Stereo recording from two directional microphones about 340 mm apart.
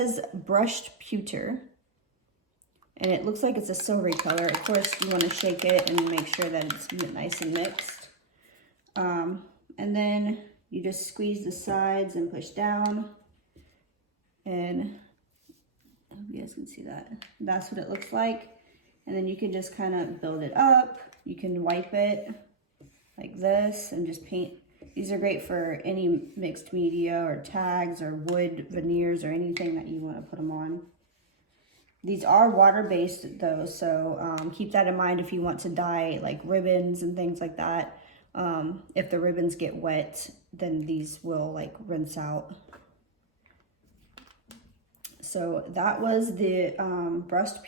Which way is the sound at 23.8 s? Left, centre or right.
Right.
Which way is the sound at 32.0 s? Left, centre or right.
Right.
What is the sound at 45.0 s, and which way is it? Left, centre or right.
Speech, centre.